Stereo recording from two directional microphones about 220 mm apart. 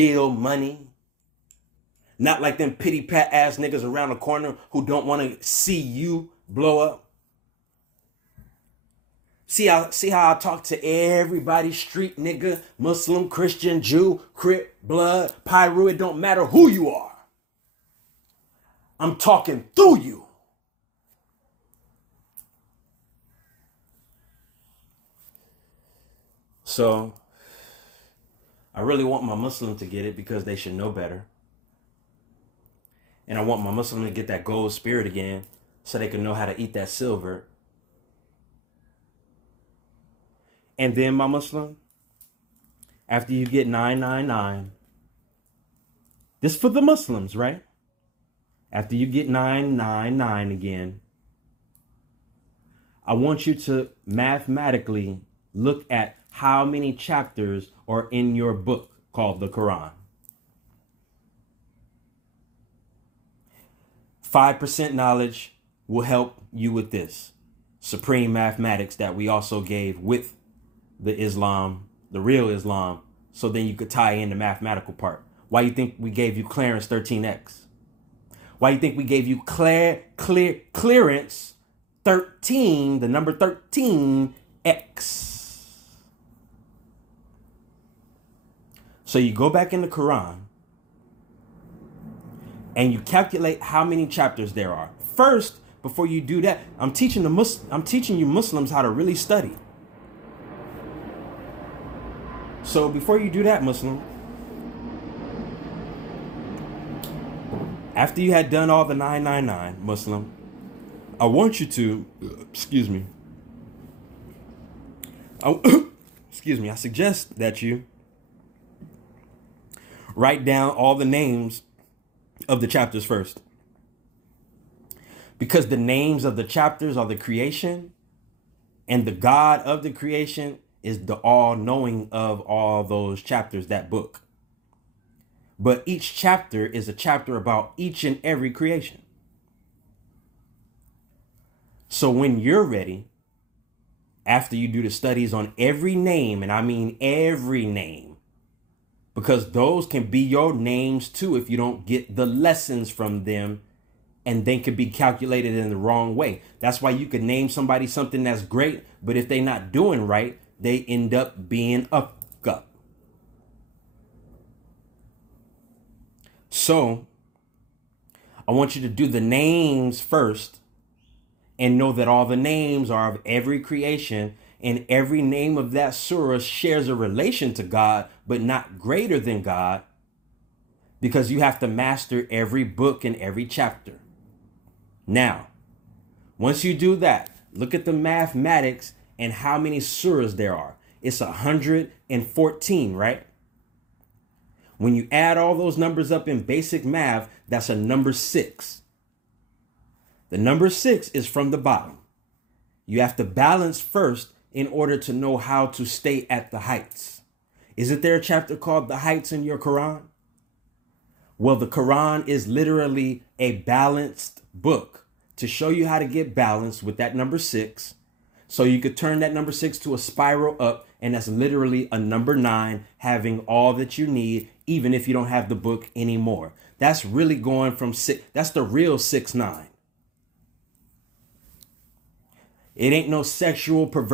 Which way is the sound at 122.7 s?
35° right (ahead or behind).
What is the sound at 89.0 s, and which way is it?
A woman's voice, 30° right (ahead or behind).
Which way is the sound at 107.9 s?
35° right (ahead or behind).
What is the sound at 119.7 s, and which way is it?
Speech, 35° right (ahead or behind).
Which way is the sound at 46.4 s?
25° right (ahead or behind).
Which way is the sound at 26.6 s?
20° right (ahead or behind).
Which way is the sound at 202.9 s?
30° right (ahead or behind).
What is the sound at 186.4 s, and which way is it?
Speech, 30° right (ahead or behind).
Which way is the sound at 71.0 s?
30° right (ahead or behind).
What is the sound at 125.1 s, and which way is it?
Speech, 25° right (ahead or behind).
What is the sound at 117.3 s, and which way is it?
Speech, 35° right (ahead or behind).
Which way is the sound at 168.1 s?
30° right (ahead or behind).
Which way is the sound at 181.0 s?
30° right (ahead or behind).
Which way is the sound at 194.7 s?
30° right (ahead or behind).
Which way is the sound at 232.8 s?
30° right (ahead or behind).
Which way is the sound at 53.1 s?
25° right (ahead or behind).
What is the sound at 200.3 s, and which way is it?
Speech, 30° right (ahead or behind).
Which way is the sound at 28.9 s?
35° right (ahead or behind).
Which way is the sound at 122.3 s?
35° right (ahead or behind).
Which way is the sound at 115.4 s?
35° right (ahead or behind).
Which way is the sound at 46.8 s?
25° right (ahead or behind).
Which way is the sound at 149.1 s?
30° right (ahead or behind).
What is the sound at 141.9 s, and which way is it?
Speech, 30° right (ahead or behind).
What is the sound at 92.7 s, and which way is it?
Speech, 30° right (ahead or behind).